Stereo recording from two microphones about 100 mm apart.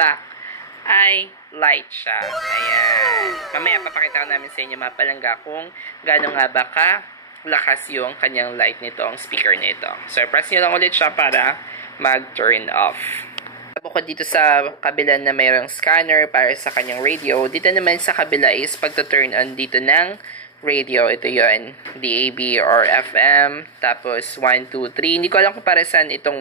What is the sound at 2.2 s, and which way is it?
Speech, centre (ahead or behind).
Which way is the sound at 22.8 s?
25° left (ahead or behind).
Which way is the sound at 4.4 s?
30° left (ahead or behind).